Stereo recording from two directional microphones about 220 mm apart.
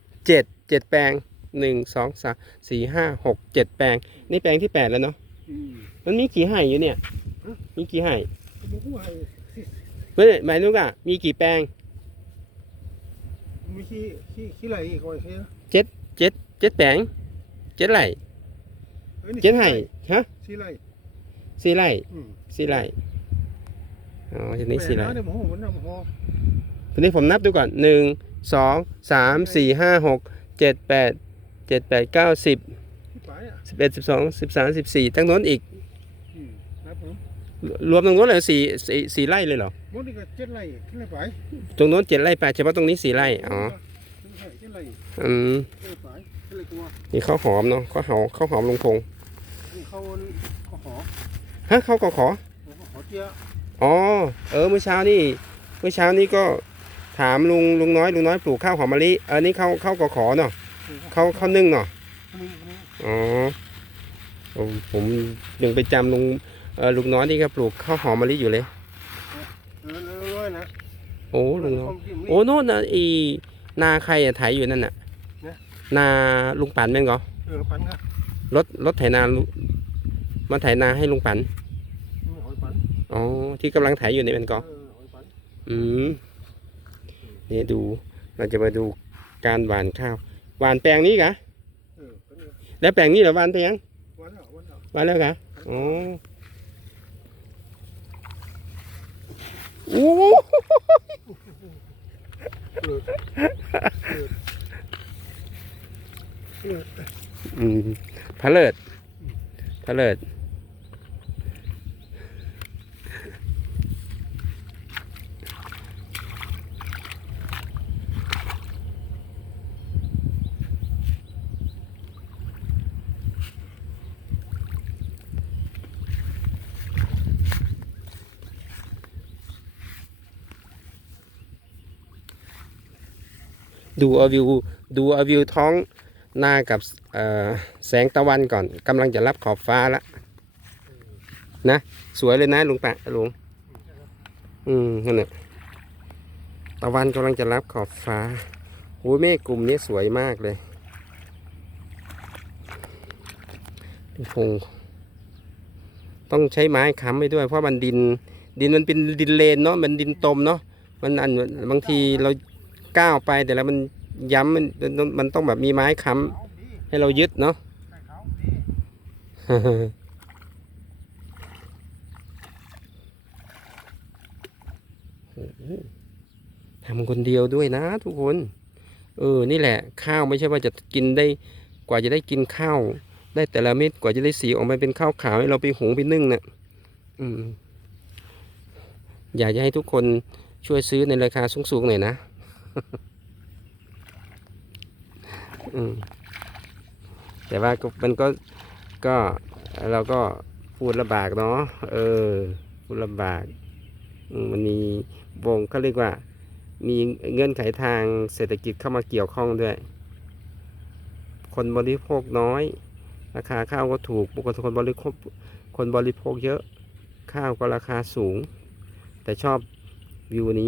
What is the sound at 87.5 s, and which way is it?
Speech, 30° right (ahead or behind).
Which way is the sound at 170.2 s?
10° right (ahead or behind).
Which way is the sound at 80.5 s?
25° right (ahead or behind).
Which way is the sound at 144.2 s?
10° right (ahead or behind).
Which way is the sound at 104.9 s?
25° left (ahead or behind).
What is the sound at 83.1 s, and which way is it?
Speech, 25° right (ahead or behind).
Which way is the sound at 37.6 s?
30° right (ahead or behind).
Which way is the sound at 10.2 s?
30° right (ahead or behind).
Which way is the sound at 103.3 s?
10° right (ahead or behind).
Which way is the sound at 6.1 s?
35° right (ahead or behind).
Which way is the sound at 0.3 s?
15° right (ahead or behind).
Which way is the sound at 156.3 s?
20° right (ahead or behind).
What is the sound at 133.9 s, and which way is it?
Speech, 25° right (ahead or behind).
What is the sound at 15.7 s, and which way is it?
Speech, 40° right (ahead or behind).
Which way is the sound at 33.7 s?
10° right (ahead or behind).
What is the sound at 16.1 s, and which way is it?
Speech, 25° right (ahead or behind).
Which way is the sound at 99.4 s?
30° left (ahead or behind).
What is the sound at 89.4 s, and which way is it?
Speech, 25° right (ahead or behind).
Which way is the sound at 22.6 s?
35° right (ahead or behind).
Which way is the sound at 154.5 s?
20° right (ahead or behind).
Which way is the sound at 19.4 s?
35° right (ahead or behind).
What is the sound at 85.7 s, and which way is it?
Speech, 25° right (ahead or behind).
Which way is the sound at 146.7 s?
10° right (ahead or behind).